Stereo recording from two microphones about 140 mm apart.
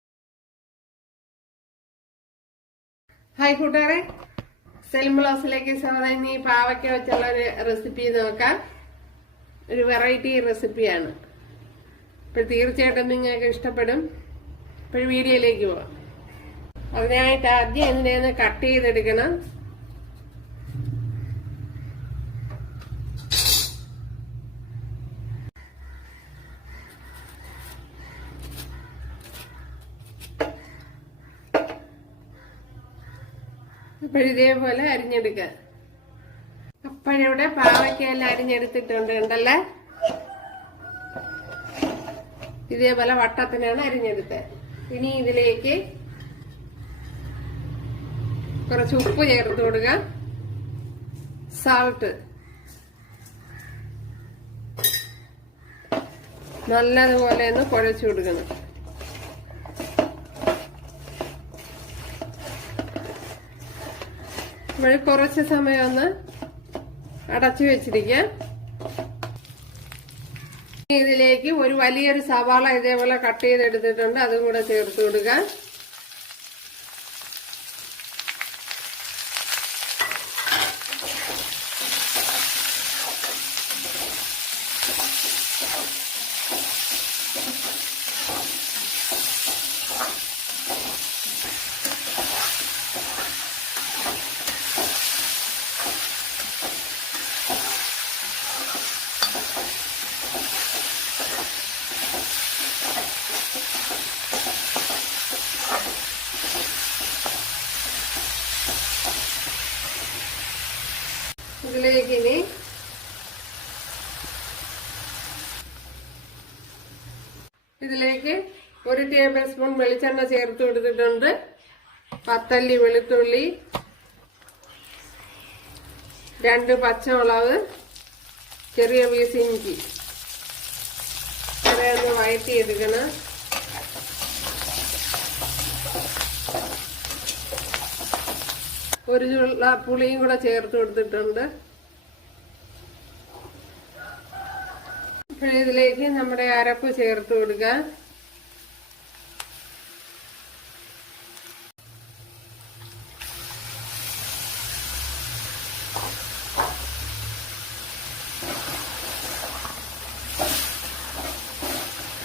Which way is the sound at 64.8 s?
90° left.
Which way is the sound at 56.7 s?
90° left.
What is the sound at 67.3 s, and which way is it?
A woman's voice, 90° left.